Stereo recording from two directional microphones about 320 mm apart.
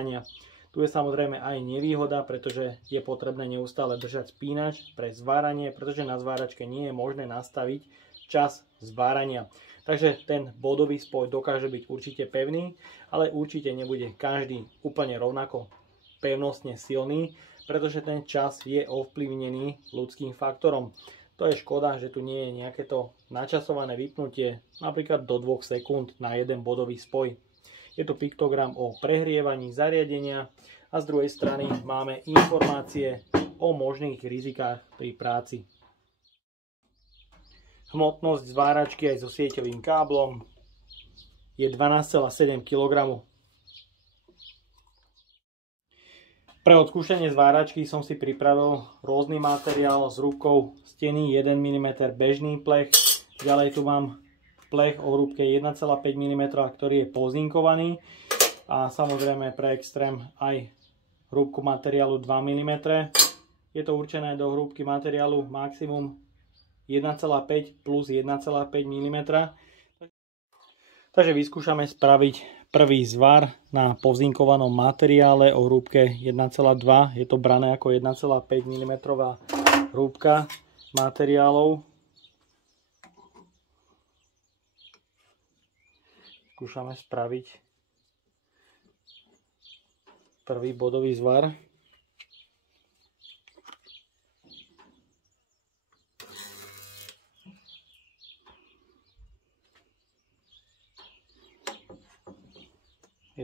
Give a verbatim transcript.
Tu je samozrejme aj nevýhoda, pretože je potrebné neustále držať spínač pre zváranie, pretože na zváračke nie je možné nastaviť čas zvárania. Takže ten bodový spoj dokáže byť určite pevný, ale určite nebude každý úplne rovnako pevnostne silný, pretože ten čas je ovplyvnený ľudským faktorom. To je škoda, že tu nie je nejaké to načasované vypnutie, napríklad do dvoch sekúnd na jeden bodový spoj. Je to piktogram o prehrievaní zariadenia a z druhej strany máme informácie o možných rizikách pri práci. Hmotnosť zváračky aj so sieťovým káblom je dvanásť celá sedem kilogramov. Pre odskúšanie zváračky som si pripravil rôzny materiál s rúbkou steny jeden milimeter bežný plech. Ďalej tu mám plech o hrúbke jeden celá päť milimetra, ktorý je pozinkovaný. A samozrejme pre extrém aj hrúbku materiálu dva milimetre. Je to určené do hrúbky materiálu maximum jeden celá päť plus jeden celá päť milimetra. Takže vyskúšame spraviť prvý zvar na pozinkovanom materiále o hrúbke jeden celá dva. Je to brané ako jeden celá päť milimetra hrúbka materiálov. Skúšame spraviť prvý bodový zvar.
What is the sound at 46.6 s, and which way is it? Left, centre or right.
Speech, centre.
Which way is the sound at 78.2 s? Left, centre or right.
Right.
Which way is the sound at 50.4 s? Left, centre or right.
Centre.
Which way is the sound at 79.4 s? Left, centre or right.
Centre.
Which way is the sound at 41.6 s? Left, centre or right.
Centre.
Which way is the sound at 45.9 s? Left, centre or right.
Centre.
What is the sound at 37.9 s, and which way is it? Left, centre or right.
Speech, centre.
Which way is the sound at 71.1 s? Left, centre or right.
Centre.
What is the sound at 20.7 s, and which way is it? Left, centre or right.
Speech, centre.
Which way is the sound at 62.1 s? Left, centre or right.
Centre.